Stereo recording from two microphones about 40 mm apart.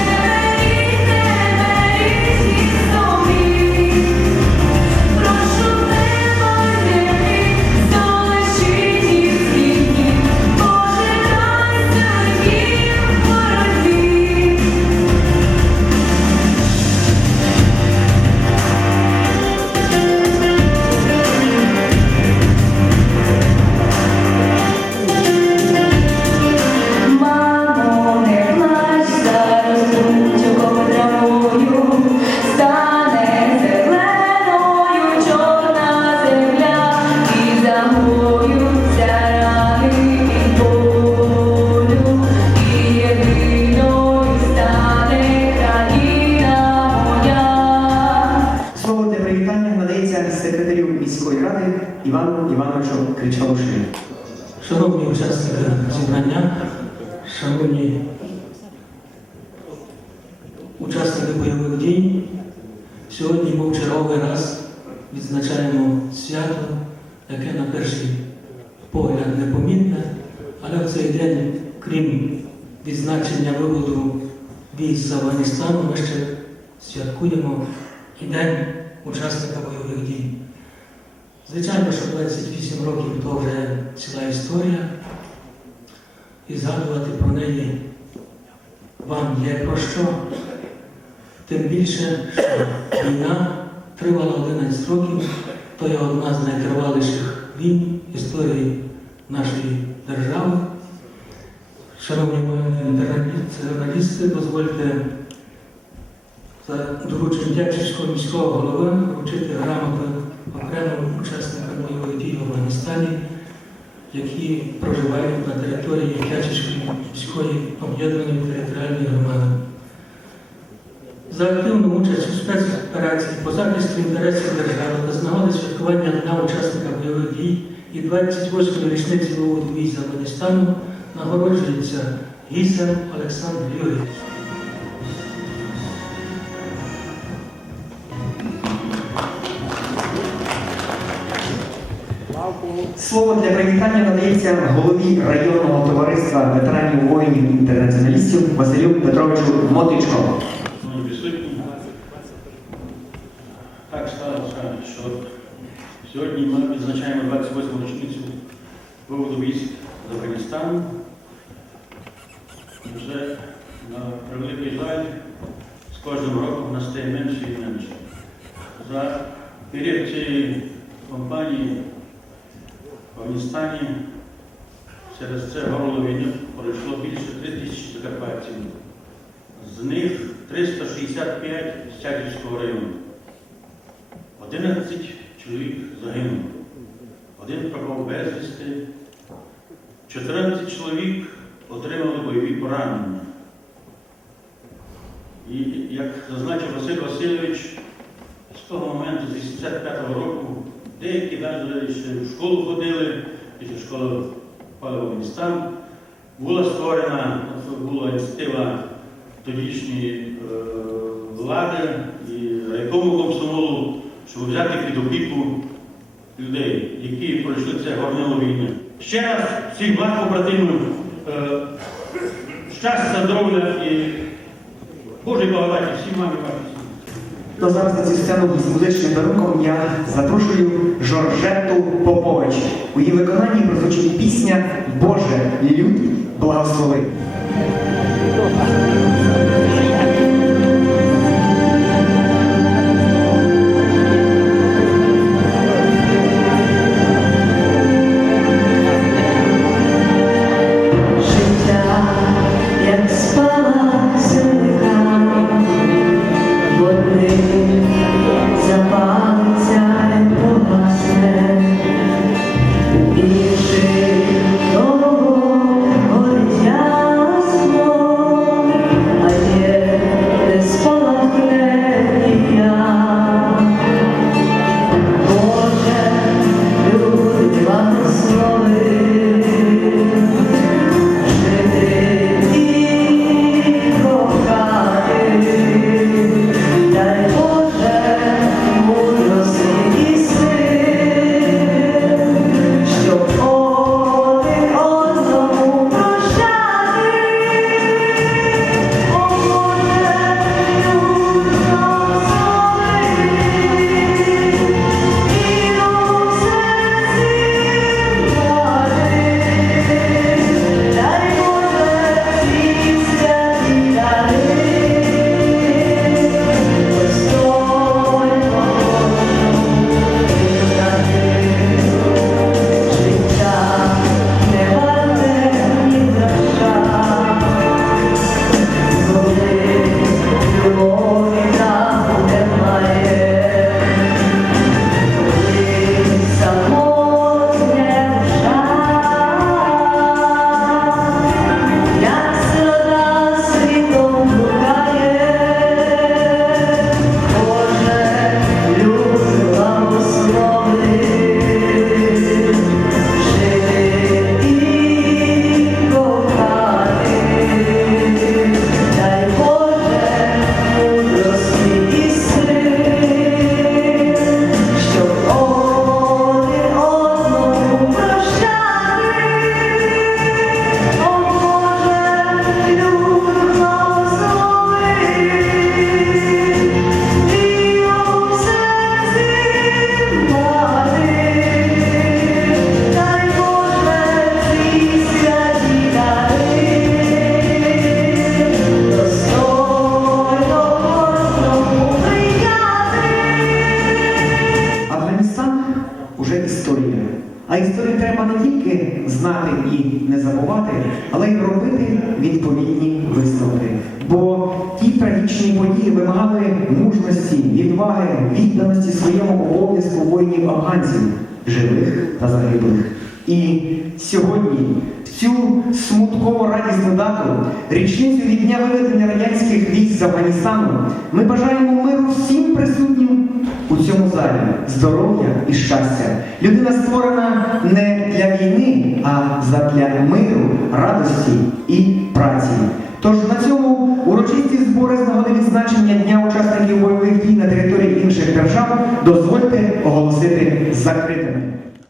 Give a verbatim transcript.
Секретарю міської ради Івану Івановичу Кричалушину. Шановні учасники зібрання, шановні учасники бойових дій, сьогодні ми в черговий раз відзначаємо свято, яке на перший погляд непомітне, але в цей день, крім відзначення виводу військ з Афганістану, ми ще святкуємо і День учасника бойових дій. Звичайно, що двадцять вісім років – то вже ціла історія, і згадувати про неї вам є про що. Тим більше, що війна тривала одинадцять років, то є одна з найтриваліших війн в історії нашої держави. Шановні журналісти, дозвольте за дорученням Дячівського міського голови вручити грамоти окремим учасникам бойових дій в Афганістані, які проживають на території Дячівської міської об'єднаної територіальної громади. За активну участь у спецоперації по захисту інтересів держави та з нагоди святкування Дня учасника бойових дій і двадцять восьмої річниці виводу військ з Афганістану нагороджується Гісер Олександр Юрійович. Слово для привітання надається голові районного товариства ветеранів воїнів-інтернаціоналістів Василю Петровичу Мотичко. Так сталося, що сьогодні ми відзначаємо двадцять восьму річницю виводу військ з Афганістану. Вже на превеликий жаль з кожним роком нас стає менше і менше. За період цієї кампанії в Афганістані через це горло війни пройшло більше три тисячі закарпатців. З них триста шістдесят п'ять з Тячівського району. одинадцять чоловік загинуло. Один пропав безвісти. чотирнадцять чоловік отримали бойові поранення. І, як зазначив Василь Васильович, з того моменту, з вісімдесят п'ятого року, деякі навіть ще в школу ходили, після школи впали в Афганістан. Була створена, була ініціатива тодішньої е, влади і райкому комсомолу, щоб взяти під опіку людей, які пройшли це горнило війни. Ще раз всіх благ побратимів, е, щастя, здоров'я і Боже благодаті всім вам і вашій. То зараз на цю сцену з музичним дарунком я запрошую Жоржетту Попович. У її виконанні прозвучить пісня «Боже, люд, благослови». А історію треба не тільки знати і не забувати, але й робити відповідні висновки. Бо ті трагічні події вимагали мужності, відваги, відданості своєму обов'язку воїнів-афганців, живих та загиблих. І сьогодні, в цю смутково-радісну дату, річницю від дня виведення радянських військ з Афганістану, ми бажаємо миру всім присутнім у цьому залі, здоров'я і щастя. Людина створена не для війни, а задля миру, радості і праці. Тож на цьому урочисті збори з нагоди відзначення Дня учасників бойових дій на території інших держав дозвольте оголосити закритими.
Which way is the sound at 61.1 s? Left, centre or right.
Centre.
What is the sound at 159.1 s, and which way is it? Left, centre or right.
A man's voice, centre.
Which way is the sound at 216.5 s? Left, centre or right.
Centre.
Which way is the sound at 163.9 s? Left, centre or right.
Centre.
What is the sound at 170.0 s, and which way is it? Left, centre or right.
A man's voice, centre.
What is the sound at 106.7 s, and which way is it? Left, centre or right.
Chant, centre.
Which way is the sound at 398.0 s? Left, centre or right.
Centre.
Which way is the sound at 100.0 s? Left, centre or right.
Centre.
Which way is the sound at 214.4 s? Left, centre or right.
Centre.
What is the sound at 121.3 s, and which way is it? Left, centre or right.
A man's voice, centre.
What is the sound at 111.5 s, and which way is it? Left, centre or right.
Chant, centre.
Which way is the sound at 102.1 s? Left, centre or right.
Centre.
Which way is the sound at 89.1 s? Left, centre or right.
Centre.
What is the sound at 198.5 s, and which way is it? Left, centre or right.
A man's voice, centre.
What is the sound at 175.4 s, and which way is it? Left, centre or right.
A man's voice, centre.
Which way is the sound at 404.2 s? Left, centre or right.
Centre.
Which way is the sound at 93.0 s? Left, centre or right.
Centre.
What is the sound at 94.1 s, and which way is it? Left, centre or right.
A man's voice, centre.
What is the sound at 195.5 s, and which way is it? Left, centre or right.
A man's voice, centre.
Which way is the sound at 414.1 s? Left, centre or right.
Centre.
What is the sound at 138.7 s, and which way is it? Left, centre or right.
Music, centre.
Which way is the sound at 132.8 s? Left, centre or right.
Centre.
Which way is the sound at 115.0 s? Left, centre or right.
Centre.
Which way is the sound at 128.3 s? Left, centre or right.
Centre.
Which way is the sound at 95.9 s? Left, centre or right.
Centre.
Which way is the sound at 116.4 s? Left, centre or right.
Centre.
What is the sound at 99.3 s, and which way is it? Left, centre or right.
Speech, centre.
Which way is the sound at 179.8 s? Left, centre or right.
Centre.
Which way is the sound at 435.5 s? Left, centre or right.
Centre.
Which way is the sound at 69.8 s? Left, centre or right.
Centre.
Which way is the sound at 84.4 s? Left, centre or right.
Centre.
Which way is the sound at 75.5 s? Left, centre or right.
Centre.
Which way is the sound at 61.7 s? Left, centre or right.
Centre.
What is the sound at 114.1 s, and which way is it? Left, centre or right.
A man's voice, centre.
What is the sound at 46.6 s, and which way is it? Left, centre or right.
Music, centre.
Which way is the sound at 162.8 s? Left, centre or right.
Centre.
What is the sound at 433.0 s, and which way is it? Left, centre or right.
Speech, centre.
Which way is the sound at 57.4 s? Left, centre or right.
Centre.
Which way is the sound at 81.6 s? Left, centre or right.
Centre.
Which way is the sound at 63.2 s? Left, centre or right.
Centre.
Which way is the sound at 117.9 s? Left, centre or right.
Centre.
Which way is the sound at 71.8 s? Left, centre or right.
Centre.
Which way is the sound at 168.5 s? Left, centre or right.
Centre.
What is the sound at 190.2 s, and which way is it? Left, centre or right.
A man's voice, centre.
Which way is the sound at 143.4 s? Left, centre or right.
Centre.